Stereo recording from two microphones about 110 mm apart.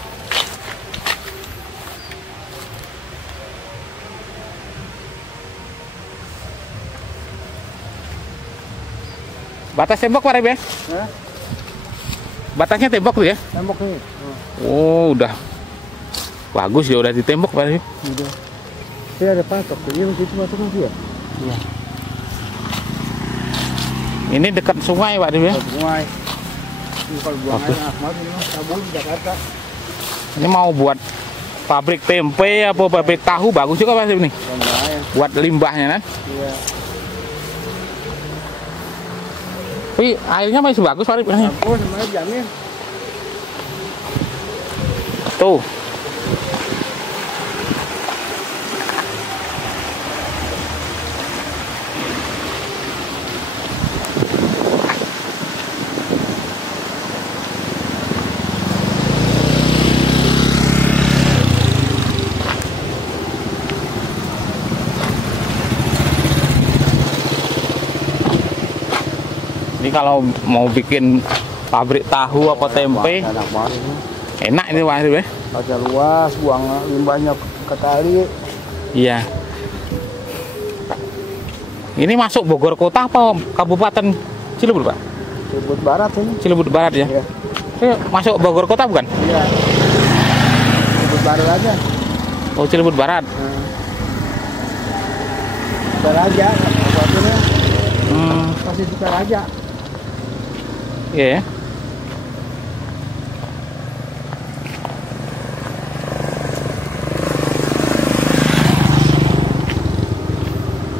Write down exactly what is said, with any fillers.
Batas tembok Pak Reb ya? Eh? Batasnya tembok tuh ya? Tembok nih. Oh, udah bagus ya, udah ditembok Pak Reb. Udah. Saya ada patok, jadi itu masuk lagi ya? Iya. Ini dekat sungai Pak Reb ya? Sungai. Ini kalau buang air Ahmad ini mah sabun di Jakarta. Ini mau buat pabrik tempe apa pabrik tahu bagus juga Pak Reb nih. Buat limbahnya kan? Iya. Tapi airnya masih bagus Pak Reb. Bagus, namanya jamin. Tuh. Ini kalau mau bikin pabrik tahu apa tempe, enak banget. Enak ini Pak Reb ya. Ada luas, buang limbahnya ke kali. Iya. Ini masuk Bogor kota apa Kabupaten Cilebut Pak? Cilebut Barat ini. Cilebut Barat ya. Iya. Ini masuk Bogor kota bukan? Iya. Cilebut Barat aja. Oh Cilebut Barat. Hmm. Raja, satunya. Hmm. Masih di Raja. Iya. Yeah.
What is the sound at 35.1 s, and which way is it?
Speech, 40° left (ahead or behind).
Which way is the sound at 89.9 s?
25° right (ahead or behind).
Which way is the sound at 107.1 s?
20° left (ahead or behind).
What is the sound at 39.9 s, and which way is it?
Speech, 50° left (ahead or behind).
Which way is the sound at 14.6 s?
10° left (ahead or behind).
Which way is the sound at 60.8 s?
10° left (ahead or behind).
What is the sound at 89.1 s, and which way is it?
Speech, 45° right (ahead or behind).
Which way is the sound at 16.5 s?
20° left (ahead or behind).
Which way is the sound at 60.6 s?
25° left (ahead or behind).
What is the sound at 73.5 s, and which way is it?
Speech, 40° left (ahead or behind).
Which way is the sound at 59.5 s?
50° left (ahead or behind).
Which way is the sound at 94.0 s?
30° left (ahead or behind).